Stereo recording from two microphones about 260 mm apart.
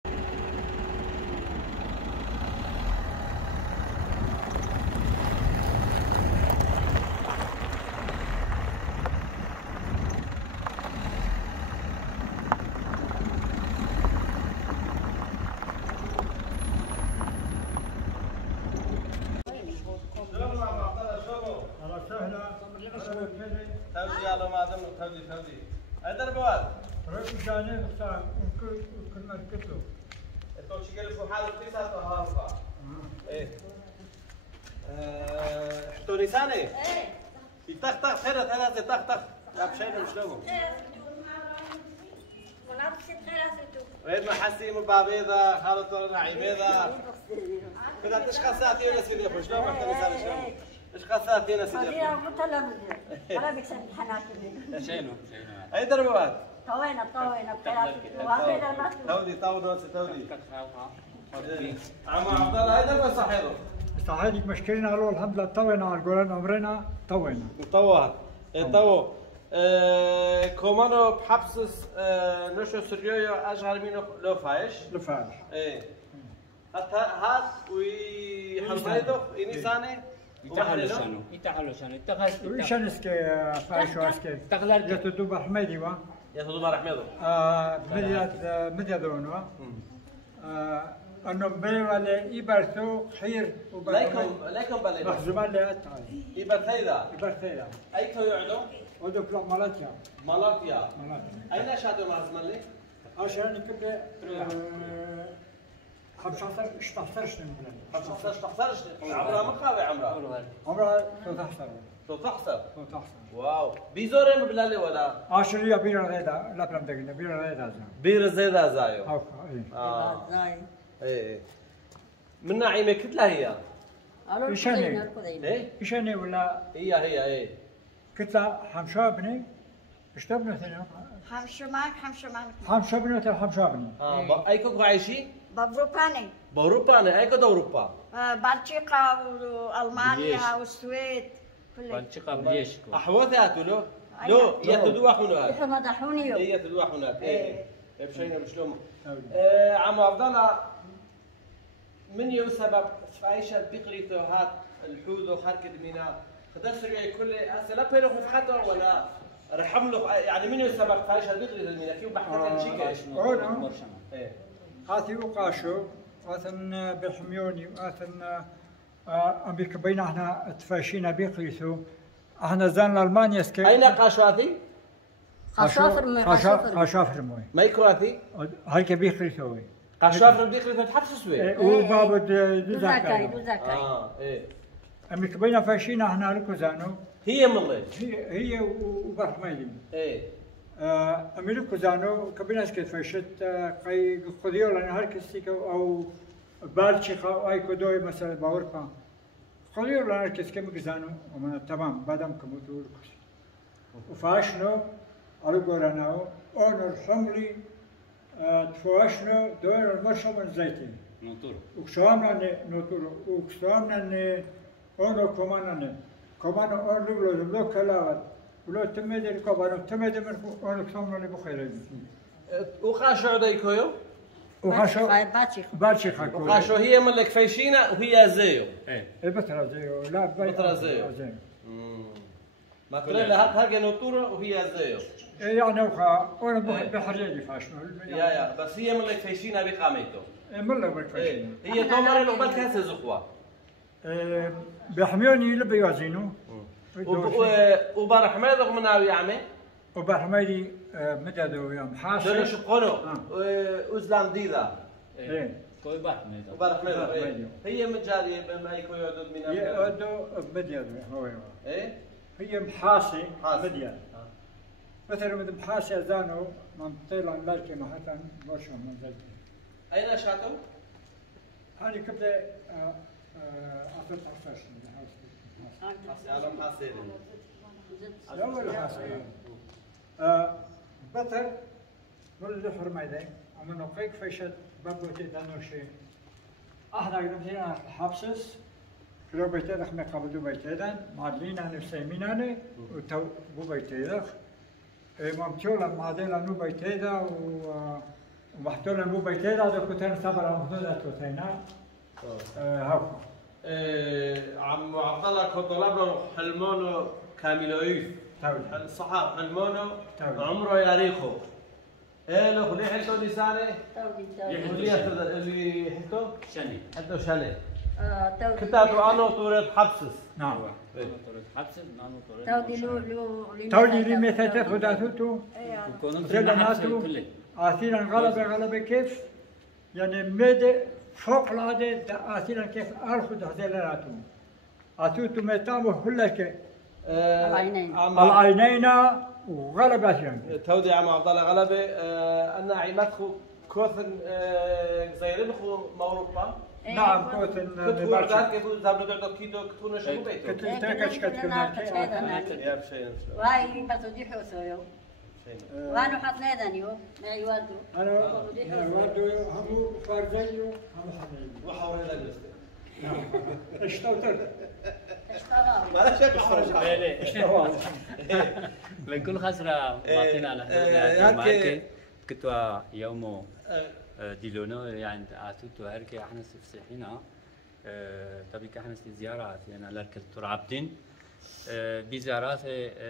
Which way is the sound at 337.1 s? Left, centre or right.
Right.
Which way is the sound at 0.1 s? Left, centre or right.
Right.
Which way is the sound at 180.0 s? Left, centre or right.
Right.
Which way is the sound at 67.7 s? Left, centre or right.
Right.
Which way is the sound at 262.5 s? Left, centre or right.
Centre.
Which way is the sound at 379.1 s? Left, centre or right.
Centre.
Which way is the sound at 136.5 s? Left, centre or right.
Right.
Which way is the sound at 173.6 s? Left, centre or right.
Right.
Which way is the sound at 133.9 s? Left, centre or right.
Right.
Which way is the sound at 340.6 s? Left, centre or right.
Right.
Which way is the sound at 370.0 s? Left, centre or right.
Right.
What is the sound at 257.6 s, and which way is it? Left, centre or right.
A man's voice, centre.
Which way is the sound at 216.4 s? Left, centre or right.
Left.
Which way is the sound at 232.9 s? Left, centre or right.
Right.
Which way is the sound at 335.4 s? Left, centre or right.
Centre.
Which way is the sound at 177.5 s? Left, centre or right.
Right.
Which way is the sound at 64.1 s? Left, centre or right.
Centre.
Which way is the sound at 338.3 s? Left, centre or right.
Centre.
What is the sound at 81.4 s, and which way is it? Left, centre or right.
Speech, left.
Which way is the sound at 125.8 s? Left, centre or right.
Centre.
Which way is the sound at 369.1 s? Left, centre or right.
Centre.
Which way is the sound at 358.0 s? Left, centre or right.
Right.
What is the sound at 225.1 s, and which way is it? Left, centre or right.
A man's voice, left.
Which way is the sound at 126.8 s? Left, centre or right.
Centre.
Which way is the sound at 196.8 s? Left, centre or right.
Centre.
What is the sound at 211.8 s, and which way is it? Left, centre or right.
Speech, left.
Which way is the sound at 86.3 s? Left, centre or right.
Centre.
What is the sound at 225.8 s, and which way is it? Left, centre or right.
A man's voice, centre.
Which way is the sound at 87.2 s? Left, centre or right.
Centre.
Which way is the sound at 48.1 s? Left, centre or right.
Right.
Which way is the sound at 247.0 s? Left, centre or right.
Centre.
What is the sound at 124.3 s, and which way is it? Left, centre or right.
A woman's voice, centre.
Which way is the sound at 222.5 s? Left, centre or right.
Centre.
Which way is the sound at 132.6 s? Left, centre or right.
Centre.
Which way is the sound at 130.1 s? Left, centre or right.
Centre.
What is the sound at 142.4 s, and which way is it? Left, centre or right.
Speech, right.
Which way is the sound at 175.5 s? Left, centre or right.
Centre.